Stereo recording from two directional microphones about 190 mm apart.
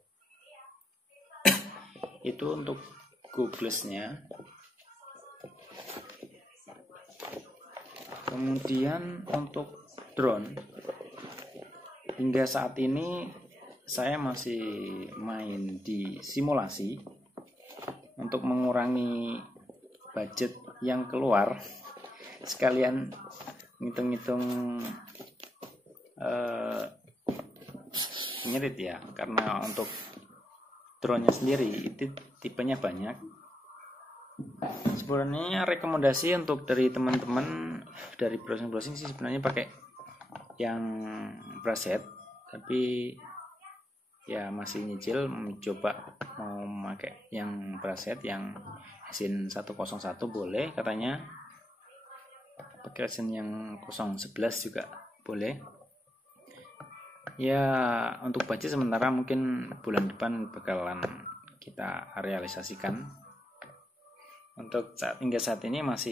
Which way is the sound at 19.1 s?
5° right (ahead or behind).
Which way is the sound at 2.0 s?
5° right (ahead or behind).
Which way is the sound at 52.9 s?
10° right (ahead or behind).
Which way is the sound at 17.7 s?
15° right (ahead or behind).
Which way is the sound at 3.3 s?
10° right (ahead or behind).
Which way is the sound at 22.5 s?
5° right (ahead or behind).